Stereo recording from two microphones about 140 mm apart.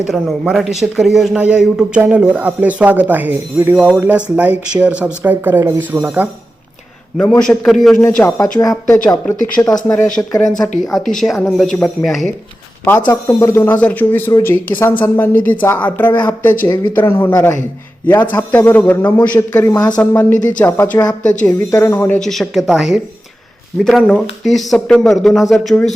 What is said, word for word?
मित्रांनो, मराठी शेतकरी योजना या यूट्यूब चॅनलवर आपले स्वागत आहे। व्हिडिओ आवडल्यास लाईक शेअर सबस्क्राइब करायला विसरू नका। नमो शेतकरी योजनेच्या पाचव्या हप्त्याच्या प्रतीक्षेत असणाऱ्या शेतकऱ्यांसाठी अतिशय आनंदाची बातमी आहे। पाच ऑक्टोबर दोन हजार चोवीस रोजी किसान सन्मान निधीचा अठराव्या हप्त्याचे वितरण होणार आहे। याच हप्त्याबरोबर नमो शेतकरी महासन्मान निधीच्या पाचव्या हप्त्याचे वितरण होण्याची शक्यता आहे। मित्रांनो, तीस सप्टेंबर दोन हजार चोवीस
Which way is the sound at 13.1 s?
20° left (ahead or behind).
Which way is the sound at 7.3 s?
5° left (ahead or behind).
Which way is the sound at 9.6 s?
15° left (ahead or behind).